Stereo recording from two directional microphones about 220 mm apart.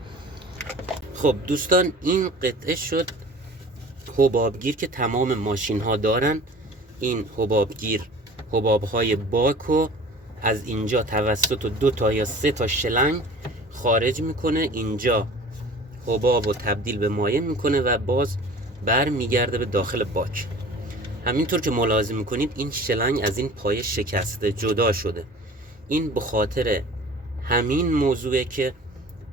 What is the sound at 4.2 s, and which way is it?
Speech, 40° right (ahead or behind).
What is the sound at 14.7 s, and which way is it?
Speech, 40° right (ahead or behind).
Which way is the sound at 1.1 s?
35° right (ahead or behind).